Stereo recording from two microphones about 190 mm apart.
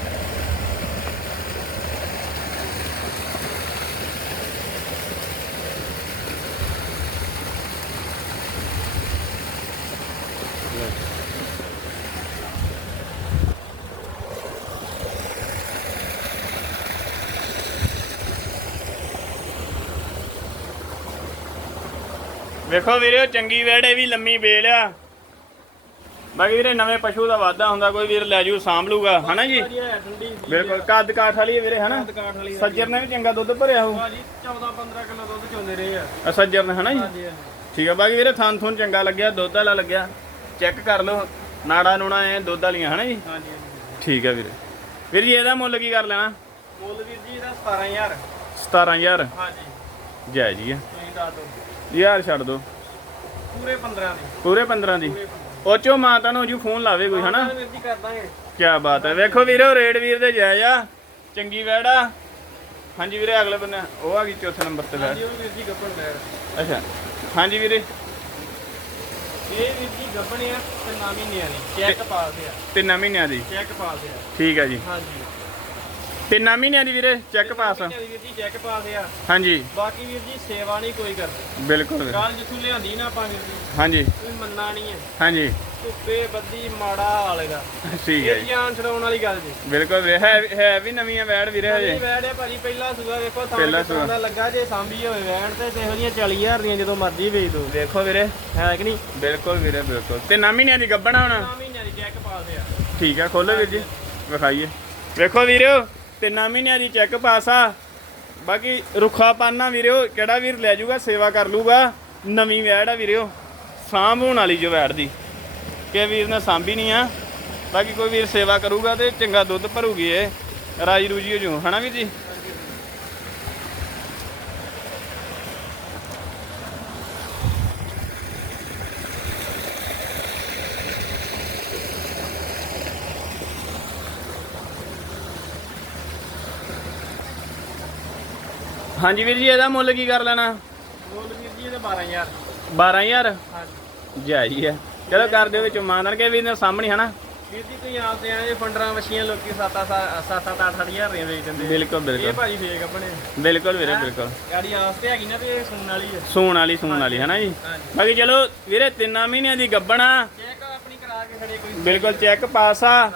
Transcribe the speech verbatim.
ਵੇਖੋ ਵੀਰੇ ਚੰਗੀ ਵੇੜੇ ਵੀ ਲੰਮੀ ਵੇਲ ਆ। ਬਾਕੀ ਵੀਰੇ ਨਵੇਂ ਪਸ਼ੂ ਦਾ ਵਾਧਾ ਹੁੰਦਾ, ਕੋਈ ਵੀਰ ਲੈ ਜੂ ਸਾਂਭ ਲੂਗਾ ਹਨਾ ਜੀ। ਬਿਲਕੁਲ ਕੱਦ ਕਾਠ ਵਾਲੀ ਵੀਰੇ ਹਨਾ। ਸੱਜਰ ਨੇ ਵੀ ਚੰਗਾ ਦੁੱਧ ਭਰਿਆ ਹੋਊ ਜੀ, ਚੌਦਾਂ ਪੰਦਰਾਂ ਕਿਲੋ ਦੁੱਧ ਚੋਂਦੇ ਰਹੇ ਆ ਸੱਜਰ ਨੇ ਹਨਾ ਜੀ। ਠੀਕ ਆ ਬਾਕੀ ਵੀਰੇ ਥਣ ਥੁਣ ਚੰਗਾ ਲੱਗਿਆ, ਦੁੱਧ ਵਾਲਾ ਲੱਗਿਆ, ਚੈੱਕ ਕਰ ਲਓ ਨਾੜਾ ਨੂਣਾ ਐ ਦੁੱਧ ਵਾਲੀਆਂ ਹਨਾ ਜੀ। ਠੀਕ ਆ ਵੀਰੇ। ਵੀਰ ਜੀ ਇਹਦਾ ਮੁੱਲ ਕੀ ਕਰ ਲੈਣਾ? ਮੁੱਲ ਵੀਰ ਜੀ ਇਹਦਾ ਸਤਾਰਾਂ ਹਜ਼ਾਰ। ਸਤਾਰਾਂ ਹਜ਼ਾਰ ਹਾਂਜੀ ਜੈ ਜੀ ਆ। ਤੁਸੀਂ ਦੱਸ ਦਿਓ ਯਾਰ ਛੱਡ ਦੋ ਪੂਰੇ ਪੰਦਰਾਂ ਦੀ। ਪੂਰੇ ਪੰਦਰਾਂ ਦੀ ਉਹ ਚੋਂ ਮਾਤਾ ਨੂੰ ਜੂ ਫੋਨ ਲਾਵੇ ਕੋਈ ਹਨਾ। ਕੀ ਬਾਤ ਹੈ। ਵੇਖੋ ਵੀਰੋ ਰੇਟ ਵੀਰ ਦੇ ਜਾਇਜ਼ ਆ, ਚੰਗੀ ਵੈੜਾ। ਹਾਂਜੀ ਵੀਰੇ ਅਗਲੇ ਬੰਨੇ ਉਹ ਆ ਗਈ ਚੌਥੇ ਨੰਬਰ ਤੇ ਵੈੜ। ਅੱਛਾ ਹਾਂਜੀ ਵੀਰੇ ਇਹ ਵੀਰ ਜੀ ਗੱਭਣ ਆ ਤਿੰਨਾਂ ਮਹੀਨਿਆਂ ਦੀ। ਚੈੱਕ ਪਾਲਦੇ ਆ ਤਿੰਨਾਂ ਮਹੀਨਿਆਂ ਦੀ। ਚੈੱਕ ਪਾਲਦੇ ਆ ਠੀਕ ਆ ਜੀ। ਹਾਂਜੀ ਤਿੰਨਾਂ ਮਹੀਨਿਆਂ ਦੀ ਵੀਰੇ ਚੈੱਕ ਪਾਸ। ਵੀਰ ਜੀ ਚੈੱਕ ਪਾਲਦੇ ਆ ਹਾਂਜੀ। ਬਾਕੀ ਵੀਰ ਜੀ ਸੇਵਾ ਨਹੀਂ ਕੋਈ ਕਰਦੇ। ਬਿਲਕੁਲ ਕੱਲ ਜਿੱਥੋਂ ਲਿਆਂਦੀ ਨਾ ਆਪਾਂ ਵੀਰ ਜੀ ਹਾਂਜੀ ਕੋਈ ਮੰਨਣਾ ਨਹੀਂ ਹੈ ਹਾਂਜੀ। ਧੁੱਪੇ ਬੱਦੀ ਮਾੜਾ ਹਾਲੇਗਾ। ਠੀਕ ਹੈ ਜੀ ਜਾਨ ਛਡਾਉਣ ਵਾਲੀ ਗੱਲ ਜੀ। ਬਿਲਕੁਲ ਹੈ ਹੈ ਵੀ ਨਵੀਆਂ ਵੈੜ ਵੀਰੇ ਹਜੇ ਵੈੜ ਆ ਭਾਜੀ। ਪਹਿਲਾ ਸੂਆ ਵੇਖੋ ਤਾਂ ਦਾ ਲੱਗਾ ਜੇ ਸਾਂਭੀ ਹੋਵੇ ਵੈੜ ਤੇ ਇਹੋ ਜਿਹੀਆਂ ਚਾਲੀ ਹਜ਼ਾਰ ਦੀਆਂ ਜਦੋਂ ਮਰਜ਼ੀ ਵੇਚ ਦੋ। ਵੇਖੋ ਵੀਰੇ ਹੈ ਕਿ ਨਹੀਂ। ਬਿਲਕੁਲ ਵੀਰੇ ਬਿਲਕੁਲ। ਤਿੰਨਾਂ ਮਹੀਨਿਆਂ ਦੀ ਗੱਭਣਾ ਹੁਣ। ਤਿੰਨਾਂ ਮਹੀਨਿਆਂ ਦੀ ਚੈੱਕ ਪਾਲਦੇ ਆ। ਠੀਕ ਆ ਖੋਲੋ ਵੀਰ ਜੀ ਵਿਖਾਈਏ। ਵੇਖੋ ਵੀਰੇ ਤਿੰਨਾਂ ਮਹੀਨਿਆਂ ਦੀ ਚੈੱਕ ਪਾਸ ਆ। ਬਾਕੀ ਰੁੱਖਾ ਪਾਨਾ ਵੀਰਿਓ ਕਿਹੜਾ ਵੀਰ ਲੈ ਜਾਊਗਾ ਸੇਵਾ ਕਰ ਲੂਗਾ। ਨਵੀਂ ਵੈੜ ਆ ਵੀਰਿਓ ਸਾਂਭ ਹੋਣ ਵਾਲੀ ਜੋ ਵੈੜ ਦੀ ਕਿ ਵੀਰ ਨੇ ਸਾਂਭੀ ਨਹੀਂ ਆ। ਬਾਕੀ ਕੋਈ ਵੀਰ ਸੇਵਾ ਕਰੂਗਾ ਤੇ ਚੰਗਾ ਦੁੱਧ ਭਰੂਗੀ ਇਹ ਰਾਜੀ ਰੂਜੀ ਹੋ ਜੂ ਹਨਾ ਵੀਰ ਜੀ। ਹਾਂਜੀ ਵੀਰ ਜੀ ਇਹਦਾ ਮੁੱਲ ਕੀ ਕਰ ਲੈਣਾ? ਮੁੱਲ ਵੀਰ ਜੀ ਇਹਦਾ ਬਾਰਾਂ ਹਜ਼ਾਰ। ਬਾਰਾਂ ਹਜ਼ਾਰ ਹਾਂਜੀ ਜਾਈ ਹੈ। ਚਲੋ ਕਰ ਦਿਓ ਵਿੱਚ ਮਾਨਣ ਕੇ ਵੀਰ ਨੇ ਸਾਹਮਣੇ ਹਨਾ। ਵੀਰ ਜੀ ਤੁਸੀਂ ਆਪ ਤੇ ਆਏ ਫੰਡਰਾਂ ਮੱਛੀਆਂ ਲੋਕੀ ਸੱਤ ਸੱਤ ਅੱਠ ਅੱਠ ਹਜ਼ਾਰ ਦੀਆਂ ਵੇਚ ਦਿੰਦੇ। ਬਿਲਕੁਲ ਬਿਲਕੁਲ ਇਹ ਭਾਜੀ ਫੇਕ ਆਪਣੇ। ਬਿਲਕੁਲ ਵੀਰੇ ਬਿਲਕੁਲ ਗਾੜੀ ਆਸ ਤੇ ਹੈਗੀ ਨਾ ਤੇ ਇਹ ਸੂਣ ਵਾਲੀ ਹੈ। ਸੂਣ ਵਾਲੀ ਸੂਣ ਵਾਲੀ ਹਨਾ ਜੀ। ਬਾਕੀ ਚਲੋ ਵੀਰੇ ਤਿੰਨਾਂ ਮਹੀਨਿਆਂ ਦੀ ਗੱਭਣਾ ਚੈੱਕ ਆਪਣੀ ਕਰਾ ਕੇ ਖੜੇ ਕੋਈ। ਬਿਲਕੁਲ ਚੈੱਕ ਪਾਸ ਆ।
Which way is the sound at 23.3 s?
Centre (ahead or behind).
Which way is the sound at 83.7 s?
15° right (ahead or behind).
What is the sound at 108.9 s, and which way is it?
Speech, 30° left (ahead or behind).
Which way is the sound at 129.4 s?
60° right (ahead or behind).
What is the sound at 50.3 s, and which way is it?
Speech, 10° left (ahead or behind).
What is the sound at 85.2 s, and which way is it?
Speech, 15° right (ahead or behind).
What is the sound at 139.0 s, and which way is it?
Speech, 10° left (ahead or behind).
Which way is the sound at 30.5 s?
15° left (ahead or behind).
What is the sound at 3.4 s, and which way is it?
Vehicle, 55° left (ahead or behind).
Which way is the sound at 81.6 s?
15° right (ahead or behind).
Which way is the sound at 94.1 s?
20° left (ahead or behind).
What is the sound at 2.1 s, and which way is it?
Stream, 50° left (ahead or behind).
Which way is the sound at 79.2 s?
15° right (ahead or behind).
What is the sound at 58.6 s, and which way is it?
A man's voice, 15° left (ahead or behind).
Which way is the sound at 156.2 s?
10° left (ahead or behind).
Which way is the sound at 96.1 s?
15° left (ahead or behind).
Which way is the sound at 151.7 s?
10° left (ahead or behind).